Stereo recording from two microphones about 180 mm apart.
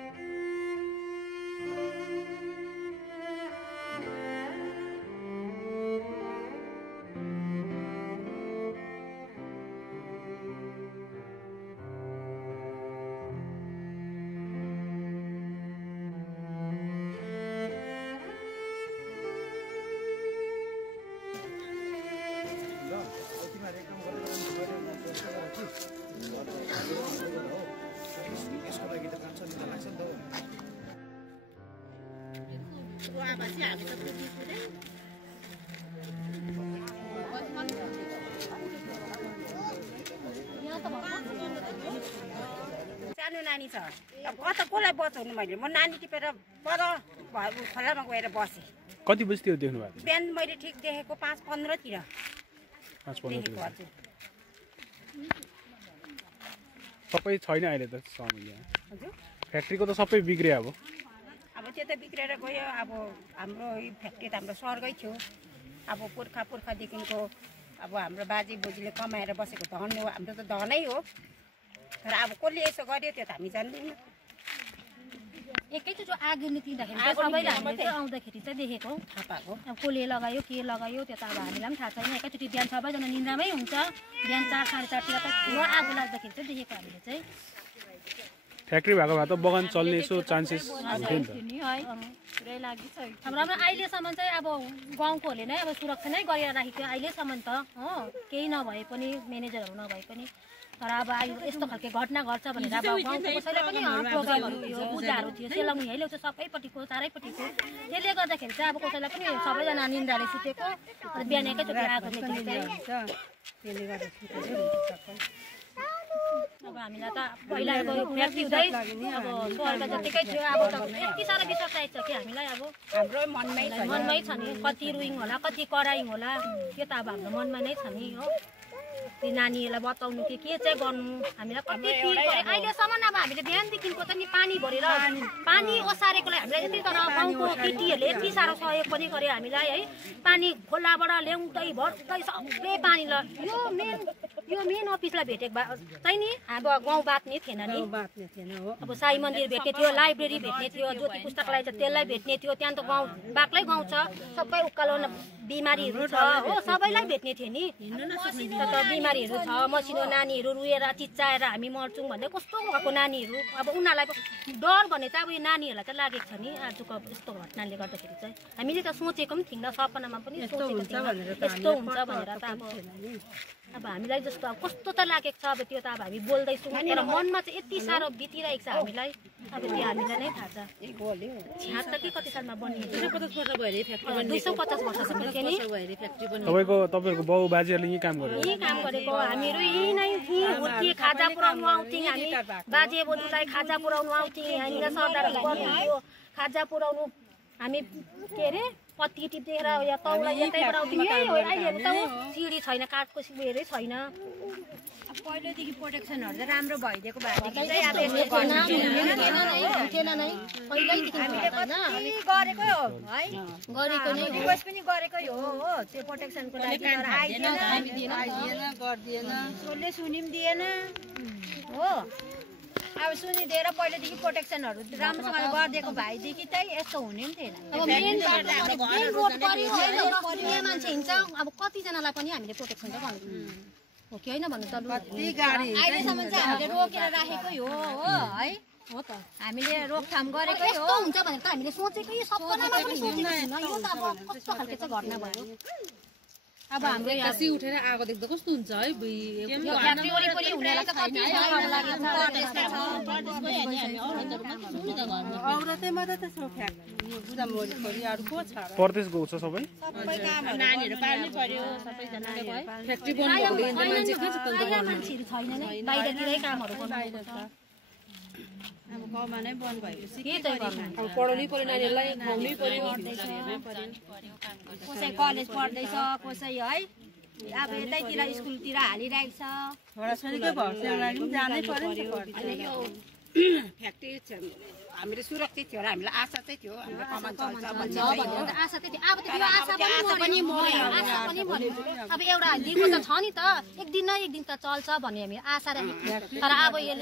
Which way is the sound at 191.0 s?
Centre (ahead or behind).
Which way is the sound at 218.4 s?
20° left (ahead or behind).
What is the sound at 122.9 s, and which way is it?
Speech, 20° right (ahead or behind).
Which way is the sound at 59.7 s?
20° right (ahead or behind).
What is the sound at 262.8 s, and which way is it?
Speech, 65° right (ahead or behind).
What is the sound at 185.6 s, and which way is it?
Speech, 90° right.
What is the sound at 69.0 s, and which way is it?
Speech, 10° right (ahead or behind).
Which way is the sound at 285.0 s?
25° right (ahead or behind).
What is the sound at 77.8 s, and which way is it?
Speech, centre (ahead or behind).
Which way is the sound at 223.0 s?
Centre (ahead or behind).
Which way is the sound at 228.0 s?
30° left (ahead or behind).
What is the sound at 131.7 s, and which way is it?
Speech, 35° right (ahead or behind).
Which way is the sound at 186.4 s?
20° right (ahead or behind).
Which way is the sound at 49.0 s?
30° right (ahead or behind).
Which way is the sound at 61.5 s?
10° right (ahead or behind).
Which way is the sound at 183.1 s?
90° right.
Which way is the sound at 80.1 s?
Centre (ahead or behind).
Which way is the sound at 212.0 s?
20° right (ahead or behind).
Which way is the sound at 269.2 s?
60° right (ahead or behind).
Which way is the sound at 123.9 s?
5° left (ahead or behind).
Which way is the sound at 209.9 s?
20° left (ahead or behind).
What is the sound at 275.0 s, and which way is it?
Speech, 30° right (ahead or behind).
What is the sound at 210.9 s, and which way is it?
Speech, 20° right (ahead or behind).